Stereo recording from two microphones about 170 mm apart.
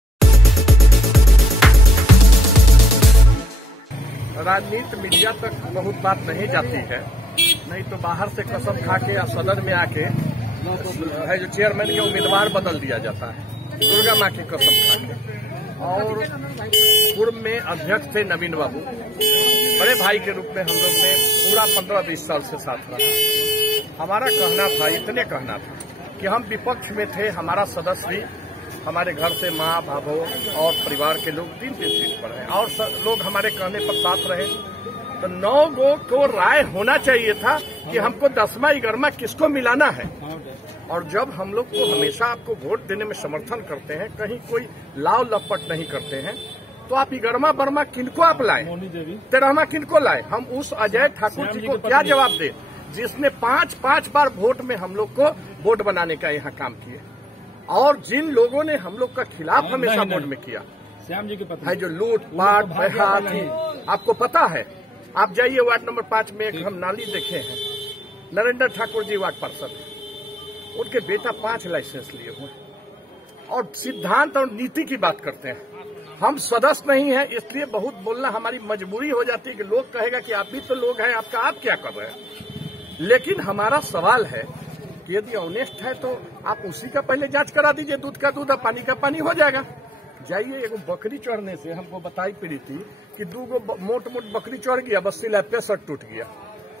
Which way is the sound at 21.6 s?
15° right (ahead or behind).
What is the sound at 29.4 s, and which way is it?
Speech, 10° right (ahead or behind).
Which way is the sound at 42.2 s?
Centre (ahead or behind).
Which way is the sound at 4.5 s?
15° right (ahead or behind).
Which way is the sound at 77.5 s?
15° right (ahead or behind).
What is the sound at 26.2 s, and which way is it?
Speech, 15° right (ahead or behind).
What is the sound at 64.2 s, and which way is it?
A man's voice, 10° right (ahead or behind).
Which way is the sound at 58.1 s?
15° right (ahead or behind).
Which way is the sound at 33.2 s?
10° right (ahead or behind).